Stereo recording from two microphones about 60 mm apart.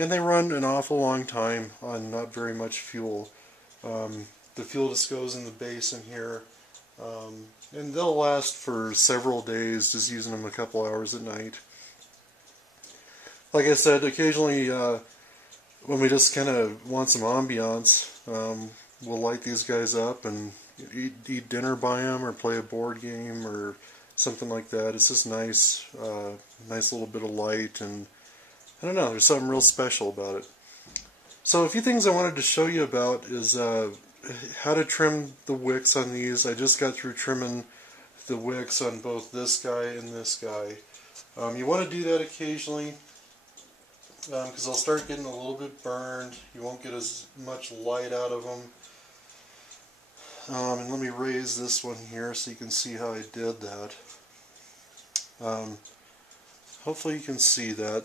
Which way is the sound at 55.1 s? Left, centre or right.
Centre.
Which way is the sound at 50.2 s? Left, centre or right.
Centre.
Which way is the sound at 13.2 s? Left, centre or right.
Left.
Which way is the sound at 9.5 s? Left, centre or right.
Left.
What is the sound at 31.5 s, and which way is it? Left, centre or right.
Speech, left.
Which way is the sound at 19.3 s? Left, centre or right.
Left.